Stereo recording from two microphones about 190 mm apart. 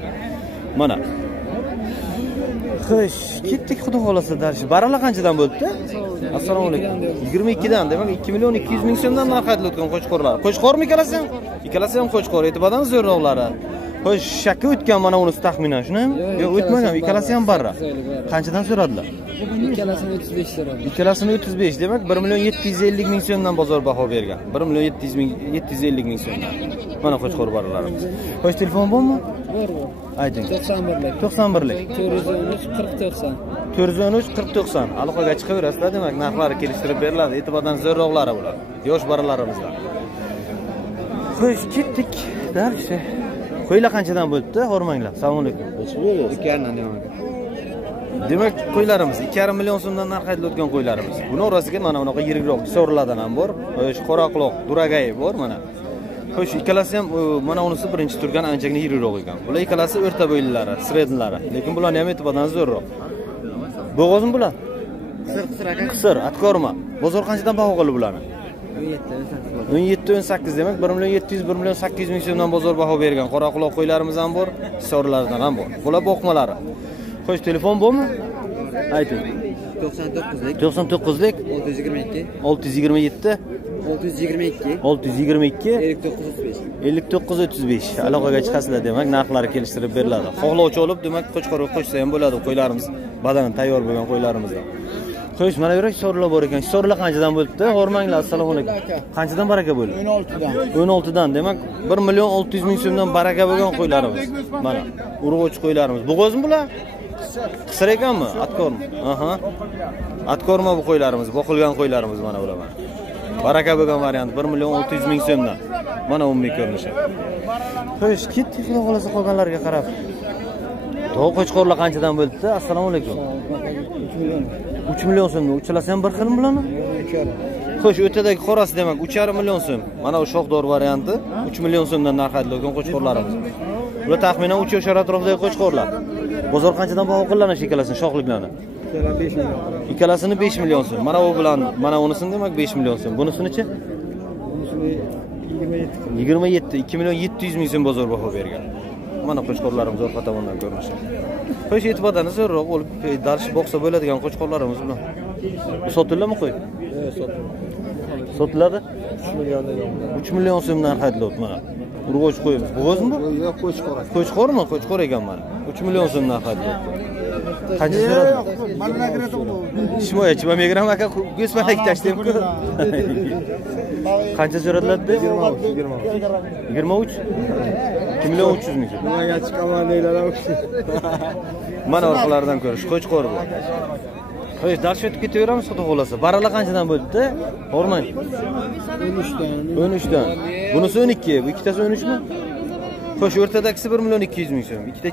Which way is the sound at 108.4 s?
Centre (ahead or behind).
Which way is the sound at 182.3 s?
5° left (ahead or behind).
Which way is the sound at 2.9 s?
10° left (ahead or behind).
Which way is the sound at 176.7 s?
5° right (ahead or behind).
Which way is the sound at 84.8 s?
10° right (ahead or behind).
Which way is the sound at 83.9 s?
50° right (ahead or behind).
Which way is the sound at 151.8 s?
5° left (ahead or behind).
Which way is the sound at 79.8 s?
55° right (ahead or behind).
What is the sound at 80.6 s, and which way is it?
Speech, 10° right (ahead or behind).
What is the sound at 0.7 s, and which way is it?
A man's voice, centre (ahead or behind).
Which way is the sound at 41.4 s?
10° right (ahead or behind).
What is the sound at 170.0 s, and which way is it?
A man's voice, centre (ahead or behind).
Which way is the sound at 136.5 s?
15° right (ahead or behind).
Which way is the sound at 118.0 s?
20° left (ahead or behind).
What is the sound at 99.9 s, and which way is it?
Speech, 45° right (ahead or behind).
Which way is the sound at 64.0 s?
5° left (ahead or behind).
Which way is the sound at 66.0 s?
5° right (ahead or behind).